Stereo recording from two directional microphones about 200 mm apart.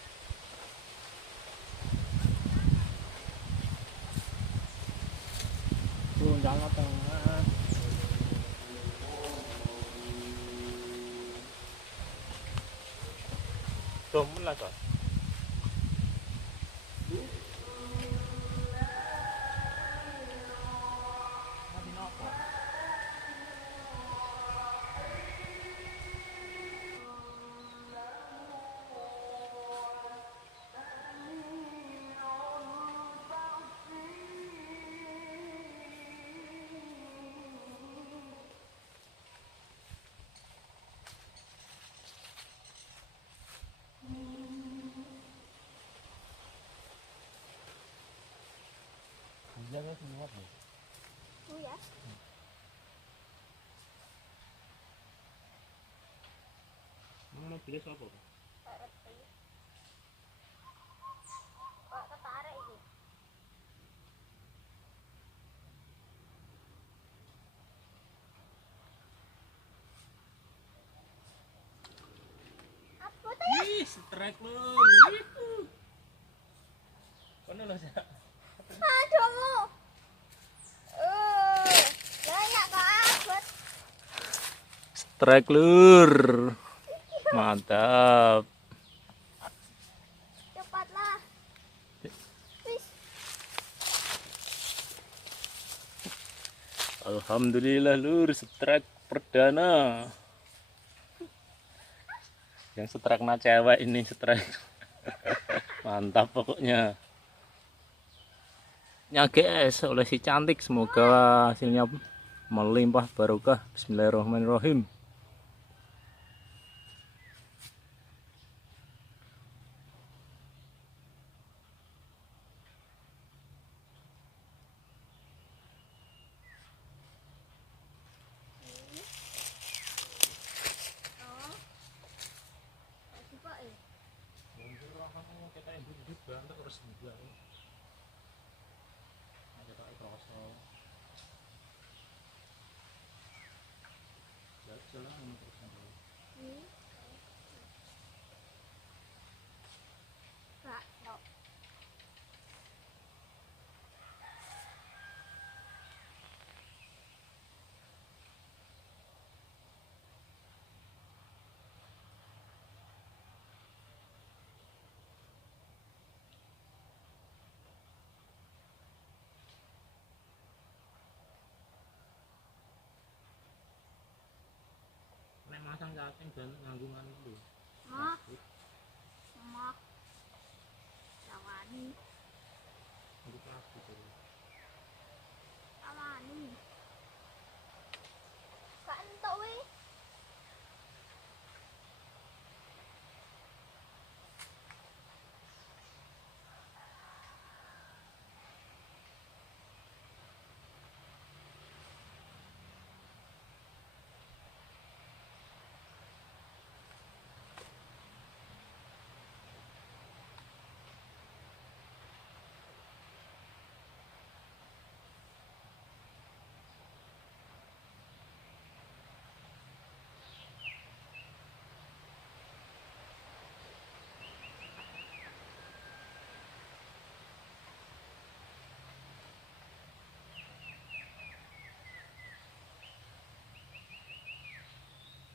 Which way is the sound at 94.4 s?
25° left (ahead or behind).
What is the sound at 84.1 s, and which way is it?
Walk, 5° right (ahead or behind).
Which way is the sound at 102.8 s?
5° left (ahead or behind).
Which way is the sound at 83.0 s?
Centre (ahead or behind).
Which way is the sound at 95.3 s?
20° left (ahead or behind).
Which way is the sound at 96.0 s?
5° left (ahead or behind).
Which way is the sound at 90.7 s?
15° right (ahead or behind).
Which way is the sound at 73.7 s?
55° left (ahead or behind).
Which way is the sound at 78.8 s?
15° right (ahead or behind).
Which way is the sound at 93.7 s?
25° left (ahead or behind).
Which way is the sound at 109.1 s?
5° left (ahead or behind).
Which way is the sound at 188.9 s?
15° right (ahead or behind).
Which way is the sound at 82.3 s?
15° right (ahead or behind).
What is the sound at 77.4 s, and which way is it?
Speech, 55° left (ahead or behind).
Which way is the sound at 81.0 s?
15° right (ahead or behind).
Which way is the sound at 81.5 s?
45° left (ahead or behind).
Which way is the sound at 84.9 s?
Centre (ahead or behind).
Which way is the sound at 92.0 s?
5° left (ahead or behind).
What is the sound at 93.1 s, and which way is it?
Walk, centre (ahead or behind).